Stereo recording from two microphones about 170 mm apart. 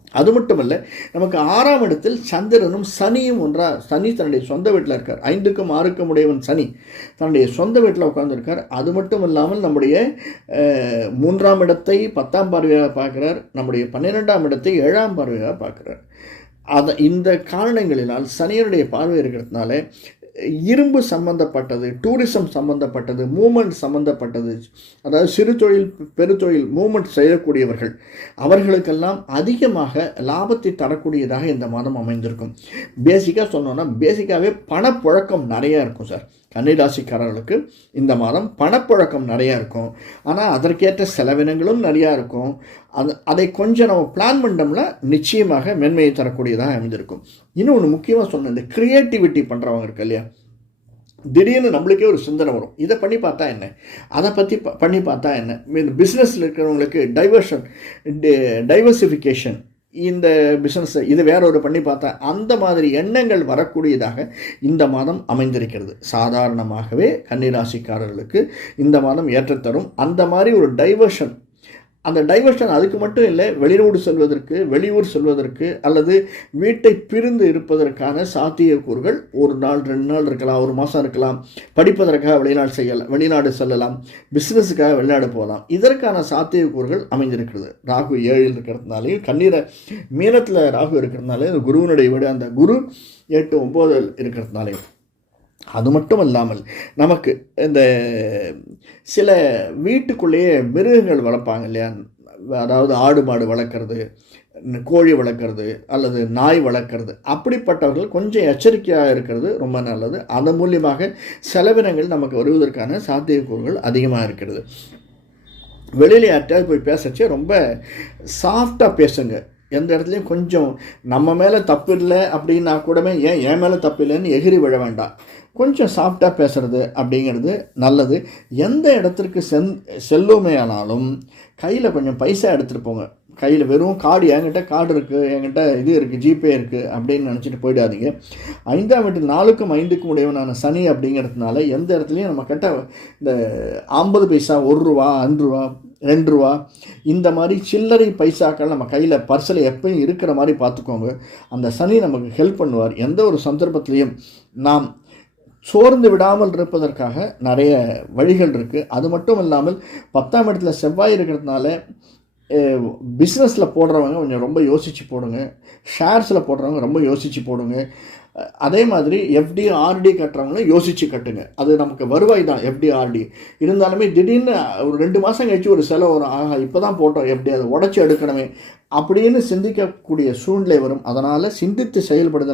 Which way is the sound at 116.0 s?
45° left (ahead or behind).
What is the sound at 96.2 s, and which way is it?
A man's voice, 40° left (ahead or behind).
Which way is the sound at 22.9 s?
40° left (ahead or behind).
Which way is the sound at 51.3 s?
45° left (ahead or behind).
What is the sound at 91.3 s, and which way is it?
A man's voice, 45° left (ahead or behind).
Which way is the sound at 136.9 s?
35° left (ahead or behind).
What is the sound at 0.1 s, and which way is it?
Speech, 40° left (ahead or behind).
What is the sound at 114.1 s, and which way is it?
Speech, 45° left (ahead or behind).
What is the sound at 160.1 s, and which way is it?
Speech, 30° left (ahead or behind).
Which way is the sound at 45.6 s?
45° left (ahead or behind).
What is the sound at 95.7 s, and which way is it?
Speech, 30° left (ahead or behind).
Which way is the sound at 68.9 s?
45° left (ahead or behind).